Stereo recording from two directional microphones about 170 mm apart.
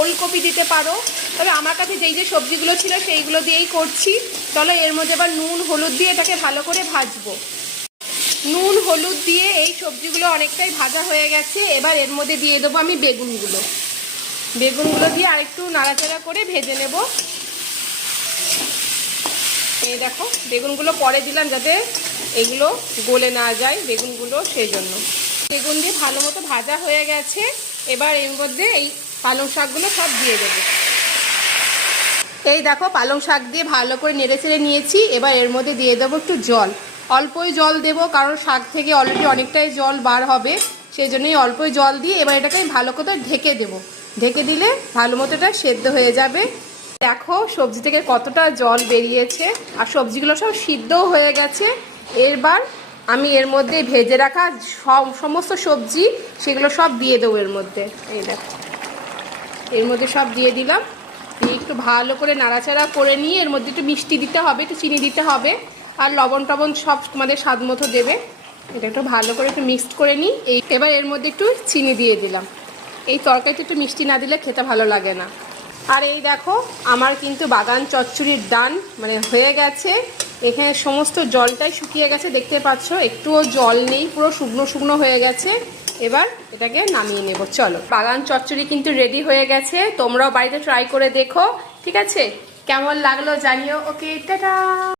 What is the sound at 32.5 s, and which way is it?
A woman's voice, 20° left (ahead or behind).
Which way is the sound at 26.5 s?
35° left (ahead or behind).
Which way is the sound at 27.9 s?
30° left (ahead or behind).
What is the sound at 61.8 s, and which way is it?
Speech, 20° left (ahead or behind).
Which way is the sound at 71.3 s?
20° left (ahead or behind).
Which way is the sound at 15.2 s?
20° left (ahead or behind).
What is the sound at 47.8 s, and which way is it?
Speech, 20° left (ahead or behind).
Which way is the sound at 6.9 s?
25° left (ahead or behind).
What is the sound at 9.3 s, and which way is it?
Speech, 20° left (ahead or behind).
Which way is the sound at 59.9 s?
25° left (ahead or behind).